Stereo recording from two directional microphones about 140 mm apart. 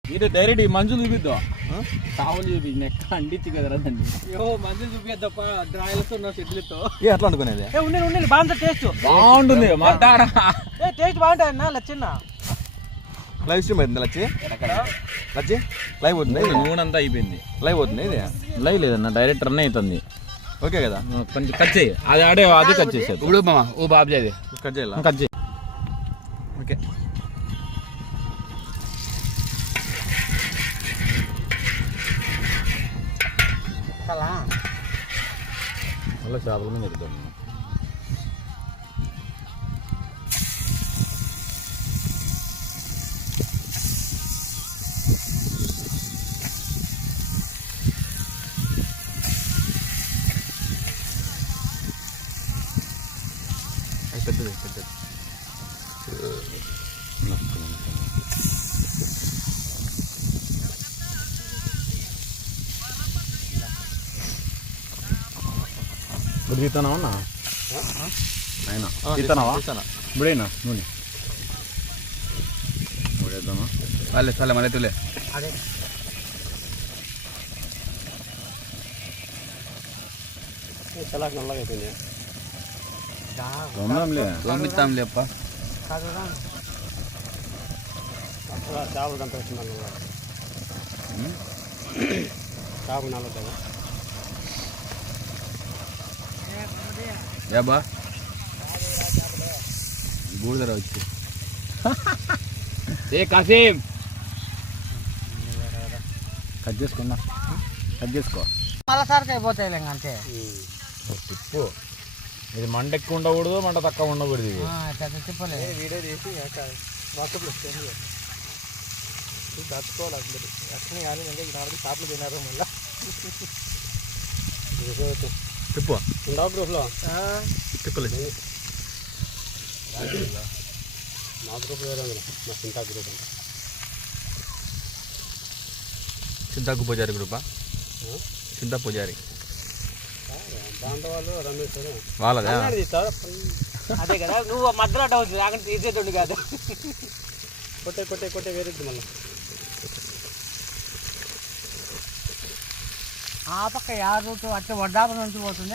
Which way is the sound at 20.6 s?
5° left (ahead or behind).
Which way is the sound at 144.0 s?
50° left (ahead or behind).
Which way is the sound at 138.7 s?
5° right (ahead or behind).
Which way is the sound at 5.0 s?
35° right (ahead or behind).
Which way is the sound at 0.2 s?
30° left (ahead or behind).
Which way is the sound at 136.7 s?
5° right (ahead or behind).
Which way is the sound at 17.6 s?
15° left (ahead or behind).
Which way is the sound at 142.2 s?
10° left (ahead or behind).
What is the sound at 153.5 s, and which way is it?
Speech, 15° right (ahead or behind).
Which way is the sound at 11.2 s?
35° left (ahead or behind).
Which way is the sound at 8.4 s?
Centre (ahead or behind).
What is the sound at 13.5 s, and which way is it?
Speech, 15° left (ahead or behind).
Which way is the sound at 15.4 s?
15° left (ahead or behind).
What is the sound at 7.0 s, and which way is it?
Speech, 20° left (ahead or behind).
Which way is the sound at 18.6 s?
30° left (ahead or behind).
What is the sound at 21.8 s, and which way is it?
Speech, 90° left.